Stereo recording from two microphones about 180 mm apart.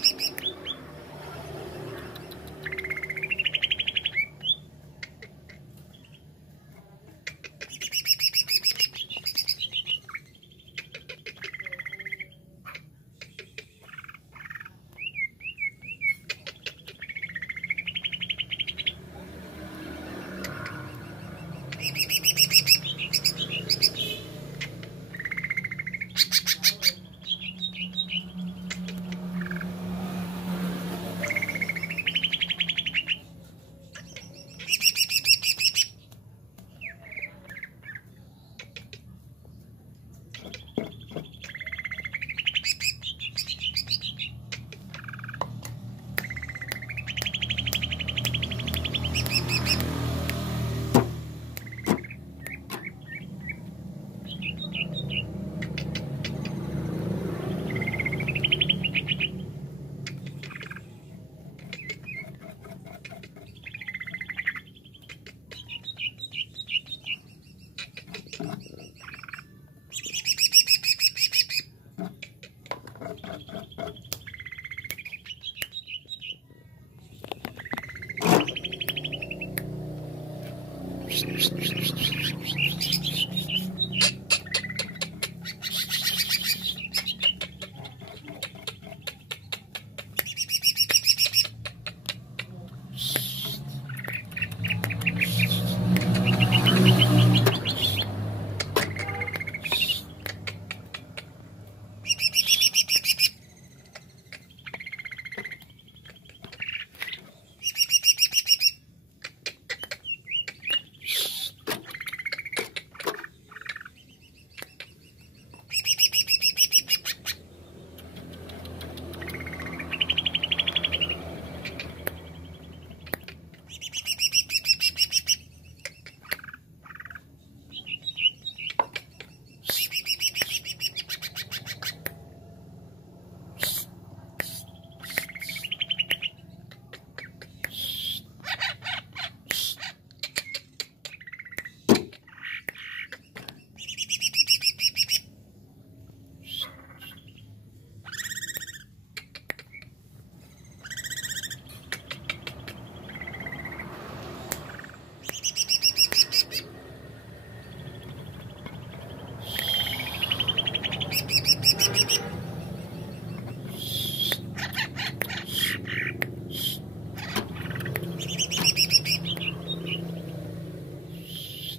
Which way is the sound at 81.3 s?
60° right (ahead or behind).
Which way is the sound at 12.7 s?
Centre (ahead or behind).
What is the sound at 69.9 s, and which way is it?
Chirp, 10° left (ahead or behind).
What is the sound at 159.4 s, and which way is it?
Bird, 5° right (ahead or behind).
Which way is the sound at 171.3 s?
5° right (ahead or behind).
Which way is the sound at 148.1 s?
5° right (ahead or behind).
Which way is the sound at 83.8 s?
20° left (ahead or behind).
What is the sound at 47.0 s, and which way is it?
Bird, 5° right (ahead or behind).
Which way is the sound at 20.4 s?
Centre (ahead or behind).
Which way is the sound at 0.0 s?
Centre (ahead or behind).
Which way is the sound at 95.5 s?
20° right (ahead or behind).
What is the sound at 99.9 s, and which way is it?
Rodents, 10° left (ahead or behind).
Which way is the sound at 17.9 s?
55° right (ahead or behind).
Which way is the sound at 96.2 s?
5° right (ahead or behind).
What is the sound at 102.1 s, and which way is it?
Bird, centre (ahead or behind).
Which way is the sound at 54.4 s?
5° right (ahead or behind).